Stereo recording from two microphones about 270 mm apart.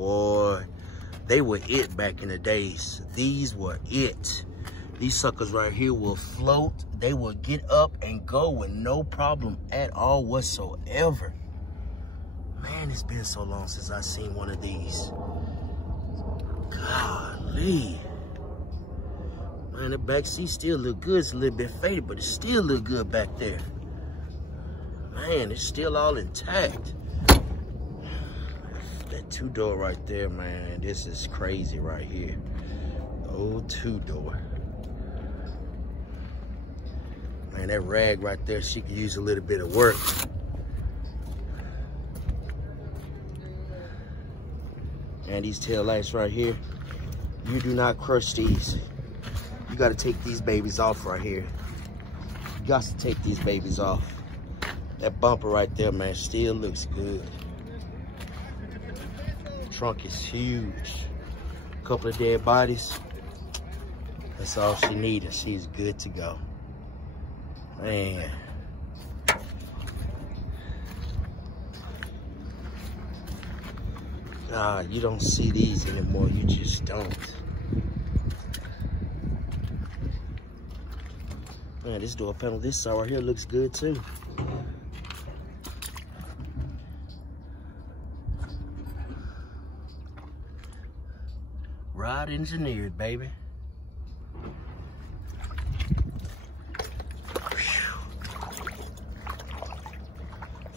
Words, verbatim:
Boy, they were it back in the days. These were it. These suckers right here will float. They will get up and go with no problem at all whatsoever. Man, it's been so long since I've seen one of these. Golly. Man, the back seat still look good. It's a little bit faded, but it still look good back there. Man, it's still all intact. That two-door right there, man, this is crazy right here. Old two-door. Man, that rag right there, she could use a little bit of work. And these tail lights right here, you do not crush these. You got to take these babies off right here. You got to take these babies off. That bumper right there, man, still looks good. Trunk is huge. A couple of dead bodies. That's all she needed. She's good to go. Man. Ah, you don't see these anymore. You just don't. Man, this door panel, this side right here looks good too. Rod engineered, baby.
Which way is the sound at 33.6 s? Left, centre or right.
Centre.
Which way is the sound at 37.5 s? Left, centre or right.
Centre.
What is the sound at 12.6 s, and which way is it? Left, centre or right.
Speech, centre.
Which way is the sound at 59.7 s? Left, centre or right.
Centre.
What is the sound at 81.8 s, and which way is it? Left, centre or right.
Speech, centre.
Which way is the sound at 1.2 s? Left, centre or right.
Centre.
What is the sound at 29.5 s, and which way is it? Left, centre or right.
Speech, centre.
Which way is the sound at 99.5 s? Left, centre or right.
Centre.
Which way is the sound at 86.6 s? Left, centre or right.
Left.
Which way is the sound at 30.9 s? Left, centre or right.
Left.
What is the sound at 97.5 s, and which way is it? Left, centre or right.
Whispering, centre.